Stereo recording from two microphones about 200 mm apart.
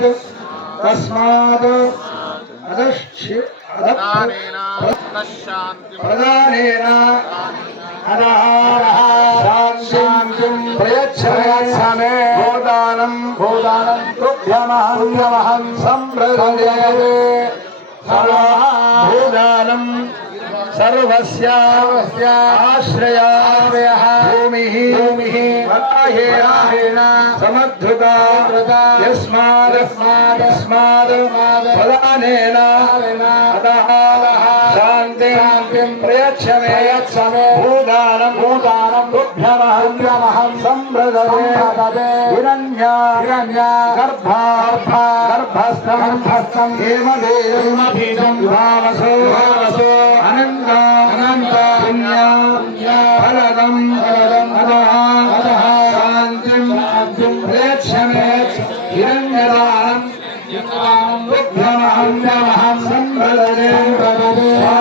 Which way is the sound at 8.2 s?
40° left (ahead or behind).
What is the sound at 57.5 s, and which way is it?
Music, 60° left (ahead or behind).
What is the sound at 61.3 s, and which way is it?
Music, 60° left (ahead or behind).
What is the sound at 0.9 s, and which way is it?
Speech, 60° left (ahead or behind).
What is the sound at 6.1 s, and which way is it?
Male singing, 55° left (ahead or behind).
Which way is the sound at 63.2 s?
60° left (ahead or behind).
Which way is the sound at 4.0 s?
Centre (ahead or behind).